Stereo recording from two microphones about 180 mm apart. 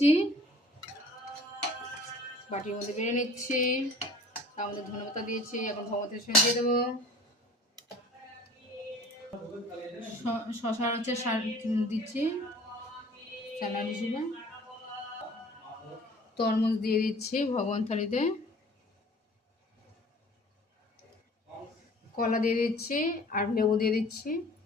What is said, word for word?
বাটির মধ্যে বেড়ে নিচ্ছি। তার মধ্যে ধনেপাতা দিয়েছি, এখন ভগবতের সঙ্গে দিয়ে দেবো। শশার হচ্ছে সার দিচ্ছি স্যালাড হিসেবে। তরমুজ দিয়ে দিচ্ছি ভগবান থালিতে। কলা দিয়ে দিচ্ছি আর লেবু দিয়ে দিচ্ছি।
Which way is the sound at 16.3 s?
60° left (ahead or behind).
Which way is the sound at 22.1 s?
50° left (ahead or behind).